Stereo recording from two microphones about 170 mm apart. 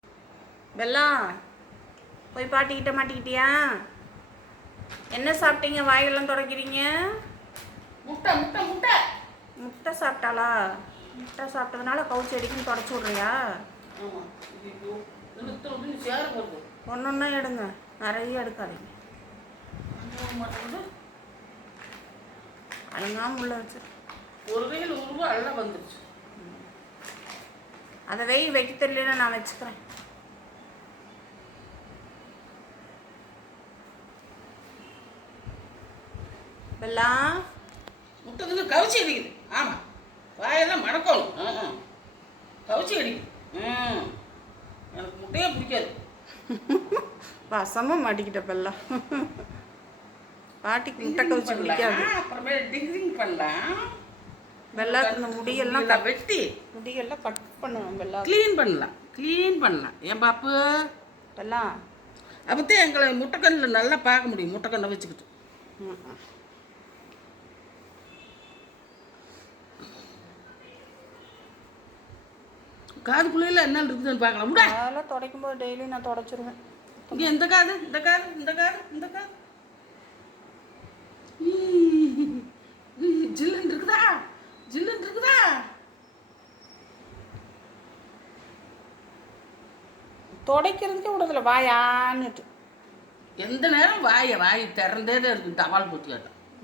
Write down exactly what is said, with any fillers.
வெல்லம் போய் பாட்டிக்கிட்ட மாட்டிக்கிட்டியா? என்ன சாப்பிட்டீங்க? வாயெல்லாம் துடைக்கிறீங்க. முட்டை முட்டை முட்டை முட்டை சாப்பிட்டாளா? முட்டை சாப்பிட்டதுனால கவுச்சி அடிக்குன்னு தொடச்சி விட்றியா? ஒன்று ஒன்றா எடுங்க, நிறைய எடுக்காதீங்க. அழுங்காமல் உள்ள வச்சு ஒரு வேலை ஒரு ரூபா அள்ள வந்துருச்சு. அதை வெய் வைக்க தெரியல, நான் வச்சுக்கிறேன். வெல்லாம் முட்டை வந்து கவுச்சி அடிக்குது. ஆமாம், வாயெல்லாம் மடக்கணும். கவுச்சி அடிக்குது. ம் எனக்கு முட்டையே பிடிக்காது. வசமாக மாட்டிக்கிட்ட பெல்லாம். பாட்டிக்கு முட்டை கவுச்சி பிடிக்காது. அப்புறமே டிகிரிங் பண்ணலாம். வெள்ளாக்கு இந்த முடியெல்லாம் வெட்டி முடியெல்லாம் கட் பண்ணணும். வெள்ளா க்ளீன் பண்ணலாம், க்ளீன் பண்ணலாம். ஏன் பாப்பு வெல்லாம் அப்போத்தான் எங்களை முட்டைக்கண்ணில் நல்லா பார்க்க முடியும். முட்டைக்கண்ணை வச்சுக்கிட்டு காதுக்குள்ளே என்ன இருக்குதுன்னு பார்க்கலாம். அதெல்லாம் துடைக்கும் போது டெய்லி நான் துடைச்சிருவேன். இங்கே இந்த காது இந்த காது இந்த காது இந்த காது ஜில்லுன்னு இருக்குதா? ஜில்லுன்னு இருக்குதா? துடைக்கிறதுக்கே விடுறதில்ல வாயான்னுட்டு. எந்த நேரம் வாயை வாய் திறந்தே தான் இருக்குது. தவால் போட்டியாட்டம்.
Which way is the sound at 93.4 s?
25° left (ahead or behind).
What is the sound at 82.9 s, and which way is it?
A woman's voice, 25° left (ahead or behind).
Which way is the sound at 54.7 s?
5° right (ahead or behind).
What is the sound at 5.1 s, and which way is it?
A woman's voice, 10° left (ahead or behind).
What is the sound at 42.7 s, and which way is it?
A woman's voice, 5° left (ahead or behind).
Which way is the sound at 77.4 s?
20° left (ahead or behind).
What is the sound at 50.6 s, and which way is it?
A man's voice, 5° right (ahead or behind).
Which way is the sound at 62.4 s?
20° left (ahead or behind).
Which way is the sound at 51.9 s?
10° left (ahead or behind).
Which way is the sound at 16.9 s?
10° left (ahead or behind).